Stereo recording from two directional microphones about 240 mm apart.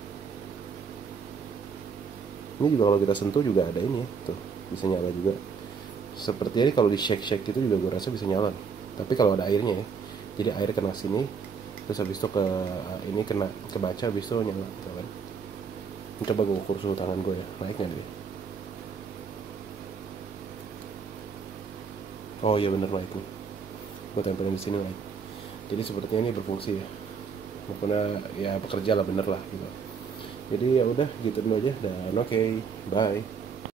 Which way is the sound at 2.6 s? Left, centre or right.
Left.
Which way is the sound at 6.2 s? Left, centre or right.
Centre.